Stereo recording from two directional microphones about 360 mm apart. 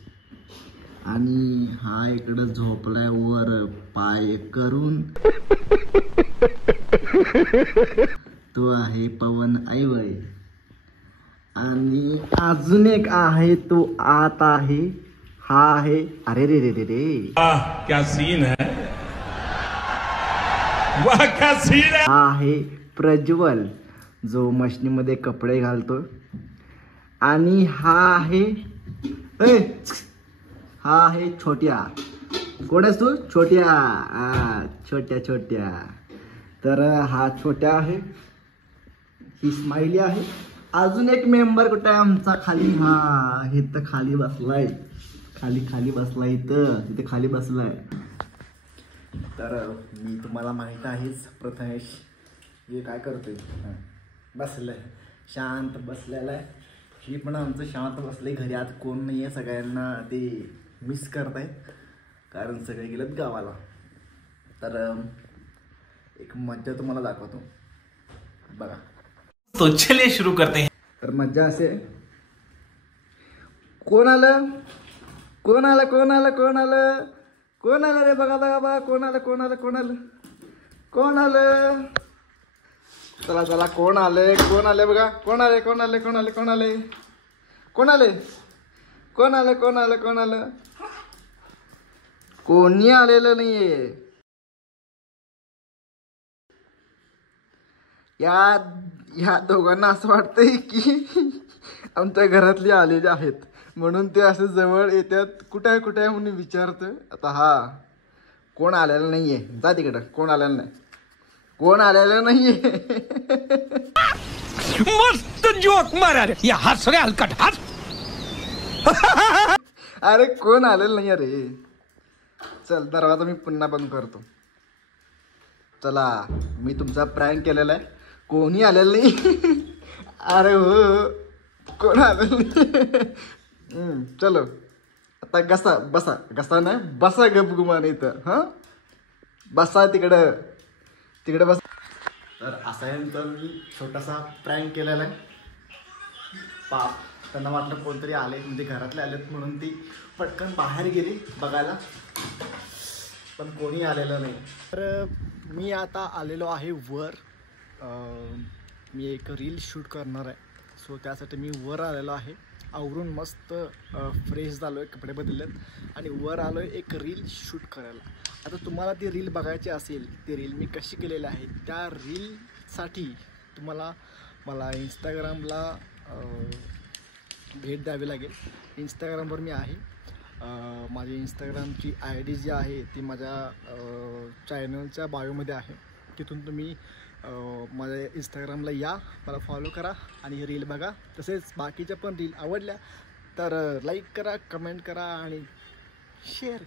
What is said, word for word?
आणि हा इकडं झोपलाय वर पाय करून. तो आहे पवन ऐवय. आणि अजून एक आहे तो आत आहे. हा आहे अरे रे रे रे रे क्या सीन है, वाह क्या सीन है. हा आहे प्रज्वल जो मशनीमध्ये कपडे घालतो. आणि हा आहे ए हा आहे छोट्या. कोण आहेस तू? छोट्या. हा छोट्या छोट्या. तर हा छोट्या आहे, ही स्माइली आहे. अजून एक मेंबर कुठे आहे आमचा खाली? हा हे तर खाली बसलाय, खाली खाली बसलाय इथं, तिथे खाली बसलाय. तर मी तुम्हाला माहित आहेच प्रथमेश हे काय करतोय, बसलंय शांत बसलेला आहे. ही पण आमचं शांत बसलंय. घरी आज कोण नाही आहे, सगळ्यांना ते मिस करताय कारण सगळे गेलेत गावाला. तर एक मज्जा तुम्हाला दाखवतो बघा. तो चलिए शुरू करते हैं. तर मज्जा असे, कोण आलं कोण आलं कोण आलं कोण आलं कोण आलं रे, बघा बघा बघा कोण आलं कोण आलं कोण आलं कोण आलं. चला चला कोण आले कोण आले बघा. कोण आले कोण आले कोण आले कोण आले कोण आले कोण आले कोण आलं कोण आलं. कोणी आलेलं नाहीये. या ह्या दोघांना असं वाटतंय की आमच्या घरातले आलेले आहेत म्हणून ते असं जवळ येतात. कुठं आहे कुठं आहे म्हणून विचारतं. आता हा कोण आलेलं नाहीये, जा तिकडं. कोण आलेलं नाही, कोण आलेलं नाहीये. मस्त जोक मारा रे, या हात सगळे हलकट हात. अरे कोण आलेलं नाही रे. चल दरवाजा मी पुन्हा बंद करतो. चला मी तुमचा प्रँक केलेला आहे. कोणी आलेलं नाही. अरे हो कोण आलेलं नाही. चलो आता घसा बसा घसा नाही बसा गपगुमान इथं. हां बसा तिकडं तिकडं बस. तर असा आहे तर मी छोटासा प्रँक केलेला आहे. पाप त्यांना वाटलं कोणतरी आले म्हणजे घरातले आलेत म्हणून ती पटकन बाहेर गेली बघायला, पण कोणी आलेलं नाही. तर मी आता आलेलो आहे वर. मी एक रील शूट करणार आहे, सो त्यासाठी मी वर आलेलो आहे. आवरून मस्त फ्रेश झालो आहे, कपडे बदललेत आणि वर आलो आहे एक रील शूट करायला. आता तुम्हाला ती रील बघायची असेल, ती रील मी कशी केलेली आहे त्या रीलसाठी तुम्हाला मला इंस्टाग्रामला भेट द्यावी लागेल. इंस्टाग्रामवर मी आहे. माझी इंस्टाग्रामची आय डी जी आहे ती माझ्या चॅनलच्या बायोमध्ये आहे. तिथून तुम्ही माझ्या इंस्टाग्रामला या, मला फॉलो करा आणि ही रील बघा. तसेच बाकीच्या पण रील आवडल्या तर लाईक करा, कमेंट करा आणि शेअर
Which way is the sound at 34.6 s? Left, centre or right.
Centre.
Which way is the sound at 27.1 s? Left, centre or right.
Centre.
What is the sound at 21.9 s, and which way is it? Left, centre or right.
Speech, centre.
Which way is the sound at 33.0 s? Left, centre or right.
Right.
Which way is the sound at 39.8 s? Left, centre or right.
Centre.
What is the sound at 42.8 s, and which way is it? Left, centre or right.
Mantra, right.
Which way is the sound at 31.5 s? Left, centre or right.
Right.